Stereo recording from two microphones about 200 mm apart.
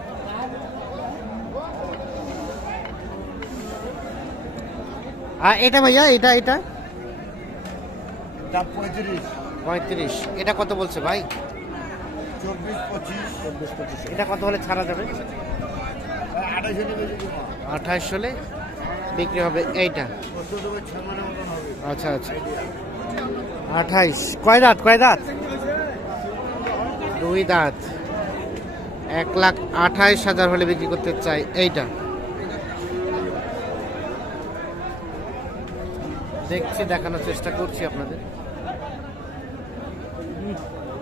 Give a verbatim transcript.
আর এটা ভাইয়া এটা এটা পঁয়ত্রিশ পঁয়ত্রিশ এটা কত বলছে ভাই? চব্বিশ পঁচিশ চব্বিশ পঁচিশ এটা কত হলে ছাড়া যাবে? আঠাশ হলে বিক্রি হবে। এইটা আচ্ছা আচ্ছা আঠাইশ। কয় দাঁত কয় দাঁত? দুই দাঁত। এক লাখ আঠাইশ হাজার হলে বিক্রি করতে চাই। এইটা দেখছি, দেখানোর চেষ্টা করছি আপনাদের।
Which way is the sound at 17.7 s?
Centre (ahead or behind).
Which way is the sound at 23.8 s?
20° left (ahead or behind).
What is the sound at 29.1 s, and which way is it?
Speech, centre (ahead or behind).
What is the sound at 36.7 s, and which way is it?
Speech, 10° right (ahead or behind).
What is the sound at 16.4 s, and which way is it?
Chatter, 50° left (ahead or behind).